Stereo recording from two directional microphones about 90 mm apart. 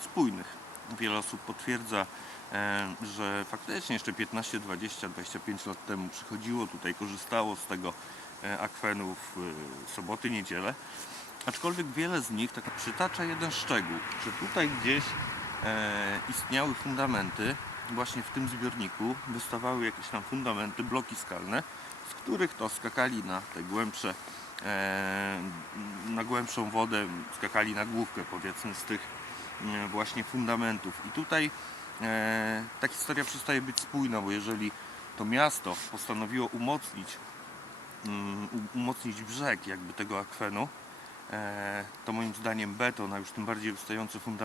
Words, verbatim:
spójnych. Wiele osób potwierdza, że faktycznie jeszcze piętnaście, dwadzieścia, dwadzieścia pięć lat temu przychodziło tutaj, korzystało z tego akwenu w soboty, niedzielę. Aczkolwiek wiele z nich tak przytacza jeden szczegół, że tutaj gdzieś istniały fundamenty, właśnie w tym zbiorniku wystawały jakieś tam fundamenty, bloki skalne, z których to skakali na te głębsze, na głębszą wodę, skakali na główkę, powiedzmy, z tych właśnie fundamentów. I tutaj ta historia przestaje być spójna, bo jeżeli to miasto postanowiło umocnić, umocnić brzeg jakby tego akwenu, to moim zdaniem beton, a już tym bardziej wystające fundamenty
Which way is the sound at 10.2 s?
5° right (ahead or behind).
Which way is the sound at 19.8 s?
Centre (ahead or behind).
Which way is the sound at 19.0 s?
35° right (ahead or behind).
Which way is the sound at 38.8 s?
Centre (ahead or behind).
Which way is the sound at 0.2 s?
Centre (ahead or behind).